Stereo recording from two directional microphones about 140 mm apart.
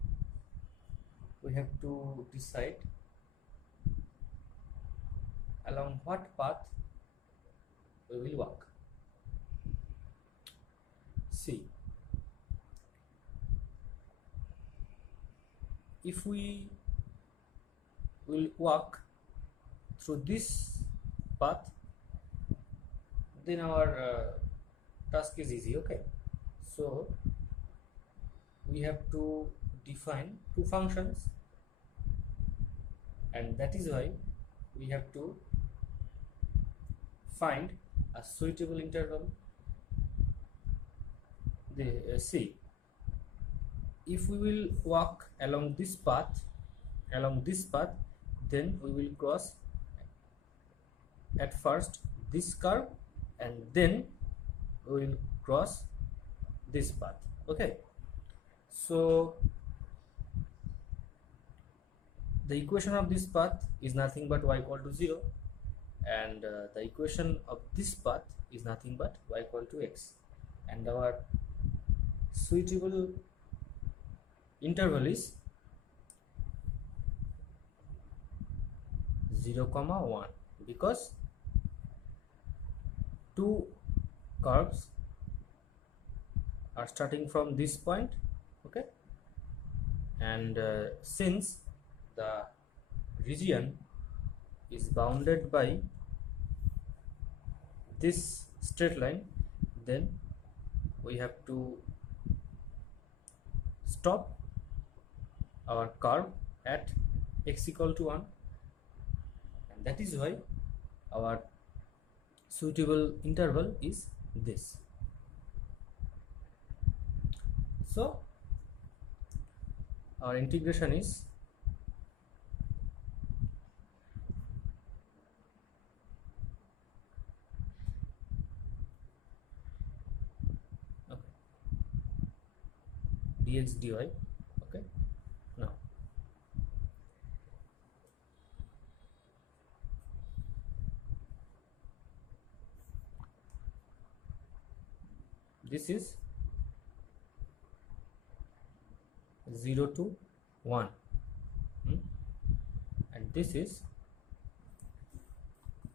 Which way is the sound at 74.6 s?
10° left (ahead or behind).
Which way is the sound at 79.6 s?
20° left (ahead or behind).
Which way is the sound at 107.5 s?
15° left (ahead or behind).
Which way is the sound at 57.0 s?
20° left (ahead or behind).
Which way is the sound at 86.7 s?
20° left (ahead or behind).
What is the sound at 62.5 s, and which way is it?
Speech, 20° left (ahead or behind).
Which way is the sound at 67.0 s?
20° left (ahead or behind).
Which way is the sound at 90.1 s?
20° left (ahead or behind).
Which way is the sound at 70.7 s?
5° left (ahead or behind).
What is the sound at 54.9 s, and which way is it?
Speech, 20° left (ahead or behind).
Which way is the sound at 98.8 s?
20° left (ahead or behind).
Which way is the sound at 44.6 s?
25° left (ahead or behind).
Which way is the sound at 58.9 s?
10° left (ahead or behind).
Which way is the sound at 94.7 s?
20° left (ahead or behind).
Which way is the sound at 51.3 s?
20° left (ahead or behind).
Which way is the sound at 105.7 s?
15° left (ahead or behind).